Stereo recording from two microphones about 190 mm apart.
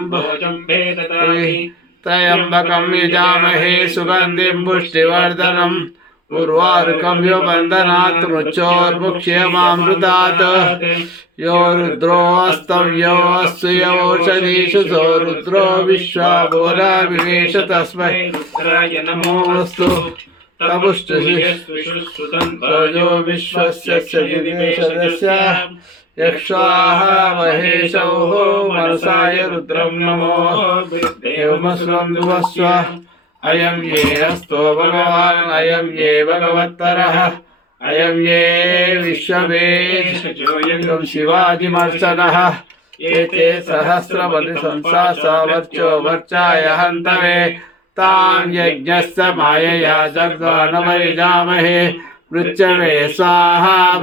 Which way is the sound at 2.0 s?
5° right (ahead or behind).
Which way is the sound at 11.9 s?
Centre (ahead or behind).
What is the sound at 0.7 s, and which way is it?
Mantra, 55° left (ahead or behind).